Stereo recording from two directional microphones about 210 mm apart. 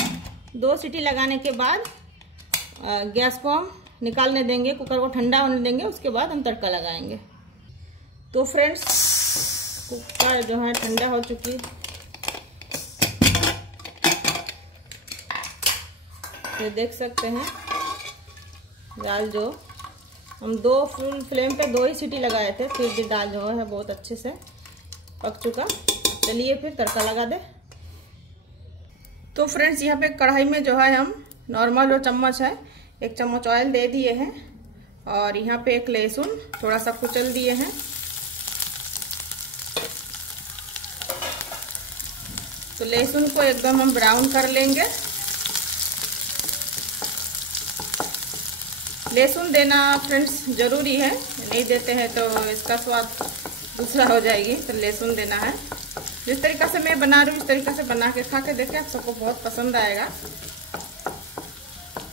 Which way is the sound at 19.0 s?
30° right (ahead or behind).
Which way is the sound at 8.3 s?
30° right (ahead or behind).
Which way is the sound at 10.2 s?
30° right (ahead or behind).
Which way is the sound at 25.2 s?
30° right (ahead or behind).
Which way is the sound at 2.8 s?
30° right (ahead or behind).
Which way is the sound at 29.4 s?
50° right (ahead or behind).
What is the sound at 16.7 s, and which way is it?
A woman's voice, 30° right (ahead or behind).